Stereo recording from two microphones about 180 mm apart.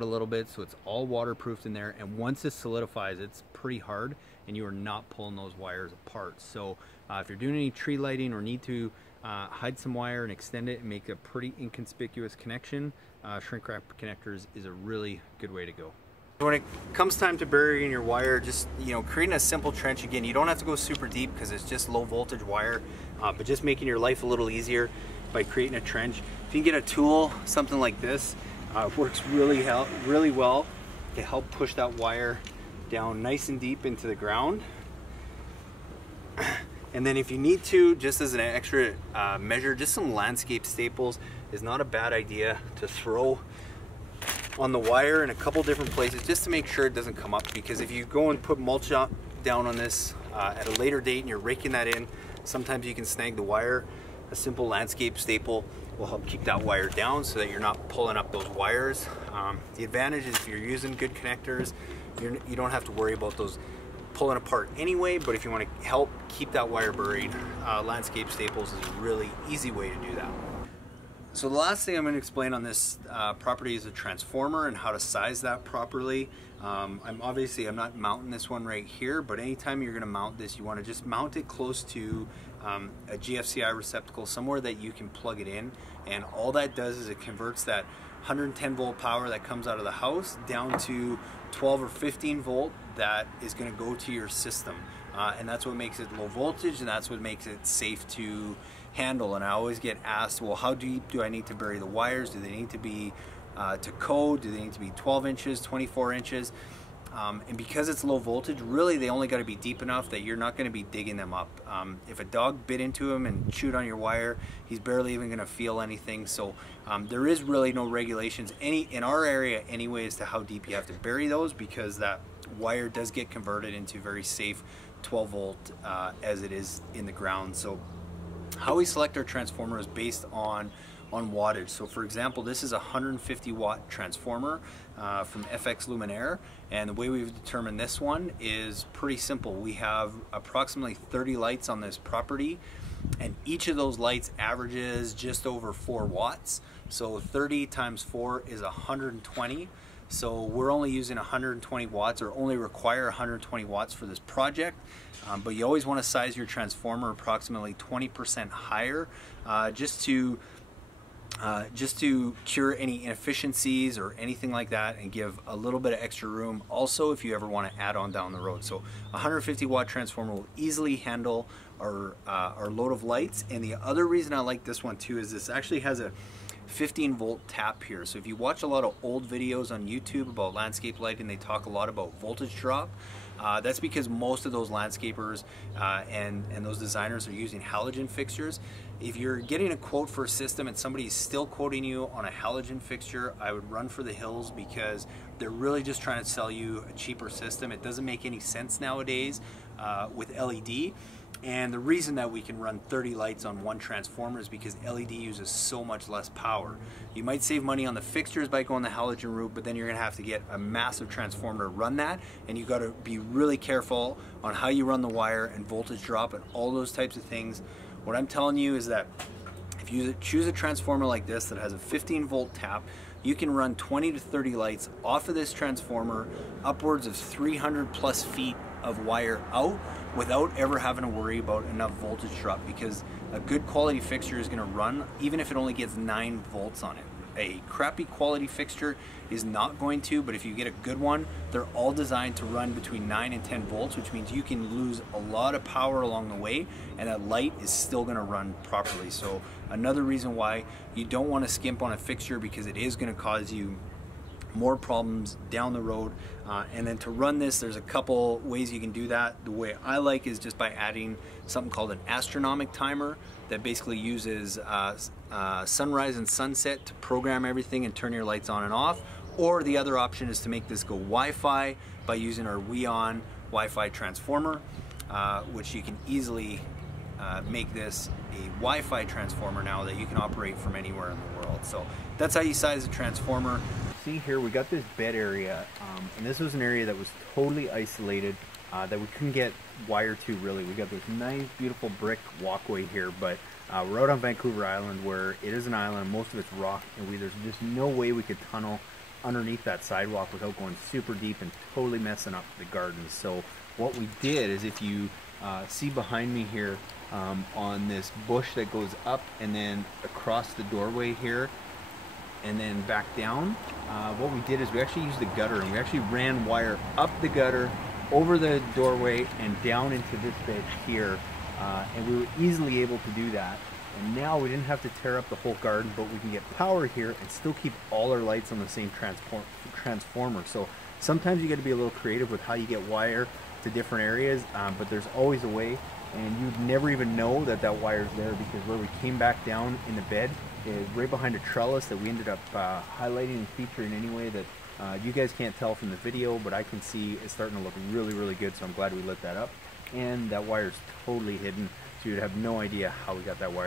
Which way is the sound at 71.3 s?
5° left (ahead or behind).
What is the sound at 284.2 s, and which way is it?
Speech, 10° left (ahead or behind).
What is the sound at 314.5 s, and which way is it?
Speech, centre (ahead or behind).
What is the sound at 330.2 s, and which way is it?
Speech, 15° left (ahead or behind).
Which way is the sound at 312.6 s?
5° left (ahead or behind).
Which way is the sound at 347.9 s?
15° left (ahead or behind).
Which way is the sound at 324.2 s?
10° left (ahead or behind).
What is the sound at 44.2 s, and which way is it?
Speech, 10° left (ahead or behind).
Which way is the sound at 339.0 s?
15° left (ahead or behind).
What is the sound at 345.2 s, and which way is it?
Speech, 15° left (ahead or behind).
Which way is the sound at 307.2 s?
Centre (ahead or behind).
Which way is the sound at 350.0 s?
15° left (ahead or behind).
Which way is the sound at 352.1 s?
15° left (ahead or behind).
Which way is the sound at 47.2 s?
Centre (ahead or behind).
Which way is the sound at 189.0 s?
Centre (ahead or behind).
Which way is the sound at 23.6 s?
Centre (ahead or behind).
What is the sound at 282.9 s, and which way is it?
Speech, centre (ahead or behind).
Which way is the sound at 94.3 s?
Centre (ahead or behind).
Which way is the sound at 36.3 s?
Centre (ahead or behind).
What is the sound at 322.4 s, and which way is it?
Speech, 15° left (ahead or behind).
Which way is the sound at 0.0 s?
Centre (ahead or behind).